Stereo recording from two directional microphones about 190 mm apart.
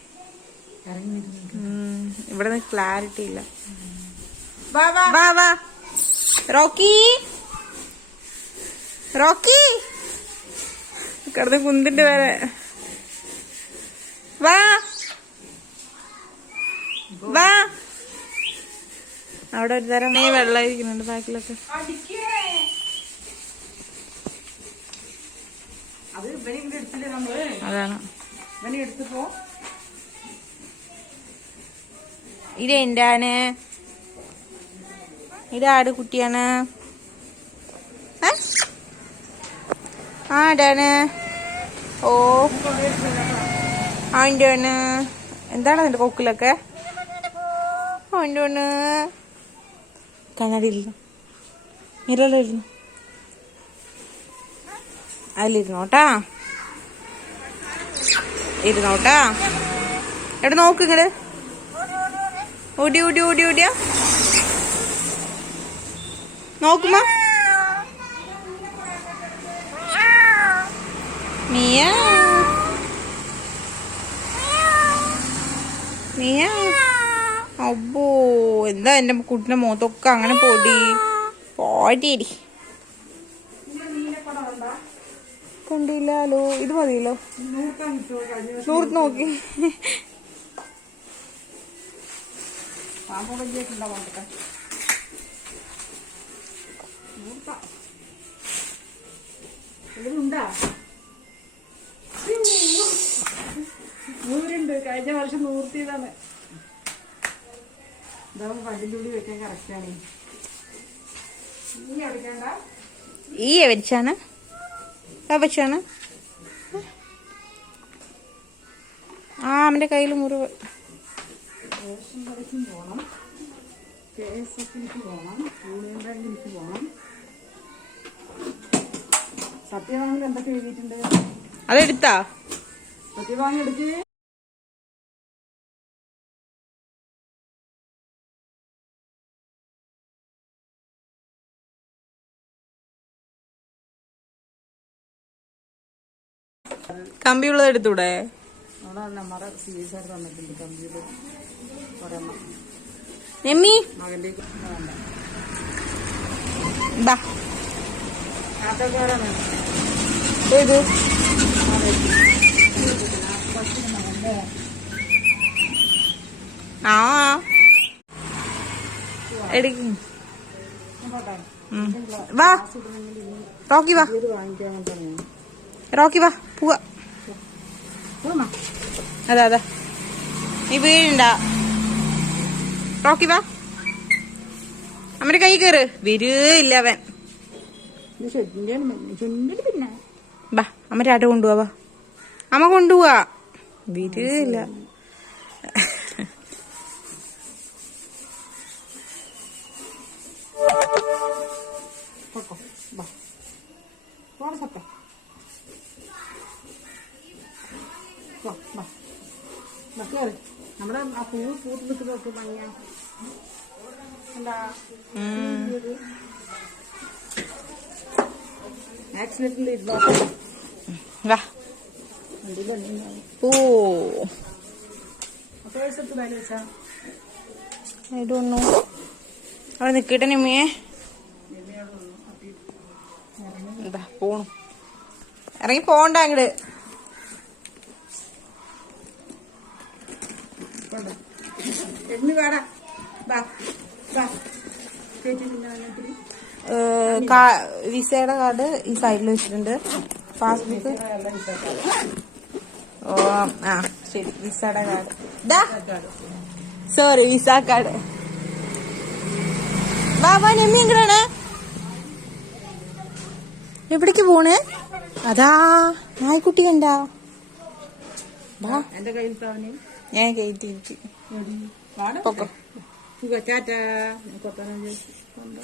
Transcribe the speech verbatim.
ഇവിടെ ക്ലാരിറ്റി ഇല്ല. വാ വാ റോക്കി, റോക്കി കിടന്ന് കുന്തിന്റെ വരെ. വാ വാ. അവിടെ ഒരു തരം വെള്ളമായിരിക്കുന്നുണ്ട് ബാക്കിലൊക്കെ. അതാണ് ഇത് എന്താണ്? ഇത് ആട് കുട്ടിയാണ്. ആടാണ്. ഓ ആണ്ടാണ്. എന്താണ് അതിന്റെ കൊക്കിലൊക്കെ? ആണ്ടാണ്. കണ്ണാടിയില്ല, മിററിലിരുന്നു, അതിലിരുന്നോട്ടാ, ഇരുന്നോട്ടാ. എവിടെ നോക്ക് ഇങ്ങട്. ഓടി ഓടി ഓടി ഓടിയാ നോക്കുമ്പോ മിയ മിയ. അబ్బോ എന്താ എന്റെ കുട്ടിന്റെ മുഖത്തൊക്കെ അങ്ങനെ പൊടി പോടിയടി. കണ്ടില്ലല്ലോ. ഇത് മതിയല്ലോ. നൂറ് നോക്കി. നൂറുണ്ട്. കഴിഞ്ഞ വർഷം നൂർത്തിയതാണ്. ഇതാവുമ്പോ പല്ലിൻ്റെ വെക്കാൻ കറക്റ്റാണ്. ഈ അടിക്കണ്ട. ഈ വലിച്ചാണ് വെച്ചാണ്. ആ അവന്റെ കയ്യിൽ മുറിവ്. റേഷൻ കടയ്ക്കും പോകണം, കെ എസ് എഫിലേക്ക് പോകണം, യൂണിയൻ ബാങ്കിലേക്ക് പോകണം. സത്യവാങ്ങിൽ എന്തൊക്കെ എഴുതിയിട്ടുണ്ട്? അതെടുത്താ? സത്യവാങ്ങി എടുക്ക്. കമ്പിയുള്ളത് എടുത്തൂടെ? അവിടെ നമ്മുടെ സീരിയസ് ആയിട്ട് തന്നിട്ടുണ്ട് കമ്പിയുടെ ഒരെണ്ണം. എമ്മി മകന്റെ ഏത് ആ എടുക്കും. വാ റോക്കി, വാ റോക്കി, വാ പോവാ. അതാ അതാ നീ വീഴുണ്ട. റോക്കി വാ. അമ്മയുടെ കൈ കയറ്. വരുന്നില്ല അവൻ. ബാ അമ്മയുടെ ആട്ട കൊണ്ടുപോവാ. അമ്മ കൊണ്ടുപോവാ. വരുന്നില്ല. നമ്മുടെ ആ പൂവ് പൂത്ത് നിൽക്കുന്നതൊക്കെ ഭംഗിയാ. എന്താ ആക്സിഡന്റിൽ ഇരുന്നോ? ഓ അവിടെ നിക്കട്ടെ നിമ്മിയെ. എന്താ പോണു. ഇറങ്ങി പോണ്ട അങ്ങട്. വിസയുടെ കാർഡ് ഈ സൈഡിൽ വെച്ചിട്ടുണ്ട്. പാസ്ബുക്ക്. ഓ ആ ശരി. വിസയുടെ card. Sorry visa card. Baba നെമ്മി എങ്ങനെയാണ്? എവിടേക്ക് പോണേ? അതാ നായ്ക്കുട്ടി കണ്ടാ? എന്റെ കയ്യിൽ ഞാൻ കയറ്റി.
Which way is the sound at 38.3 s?
15° right (ahead or behind).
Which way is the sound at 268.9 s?
60° right (ahead or behind).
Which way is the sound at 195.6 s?
15° right (ahead or behind).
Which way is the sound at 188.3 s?
20° right (ahead or behind).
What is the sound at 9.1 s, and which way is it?
Speech, 15° right (ahead or behind).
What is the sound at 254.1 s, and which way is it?
A woman's voice, 20° right (ahead or behind).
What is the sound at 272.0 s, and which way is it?
A woman's voice, 30° right (ahead or behind).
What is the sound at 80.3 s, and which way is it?
Speech, 20° right (ahead or behind).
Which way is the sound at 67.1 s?
15° right (ahead or behind).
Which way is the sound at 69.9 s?
10° right (ahead or behind).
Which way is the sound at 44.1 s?
10° right (ahead or behind).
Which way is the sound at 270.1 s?
15° right (ahead or behind).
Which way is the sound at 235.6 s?
Centre (ahead or behind).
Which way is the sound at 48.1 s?
10° right (ahead or behind).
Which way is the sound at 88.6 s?
20° left (ahead or behind).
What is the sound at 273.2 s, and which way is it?
Speech, 65° right (ahead or behind).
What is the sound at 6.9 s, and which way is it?
A child's voice, 30° right (ahead or behind).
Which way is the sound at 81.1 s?
10° right (ahead or behind).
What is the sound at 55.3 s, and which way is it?
Speech, 15° right (ahead or behind).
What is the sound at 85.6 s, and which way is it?
Speech, 15° left (ahead or behind).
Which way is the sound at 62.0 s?
10° right (ahead or behind).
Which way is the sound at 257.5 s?
5° left (ahead or behind).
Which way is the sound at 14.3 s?
10° right (ahead or behind).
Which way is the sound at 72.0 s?
20° right (ahead or behind).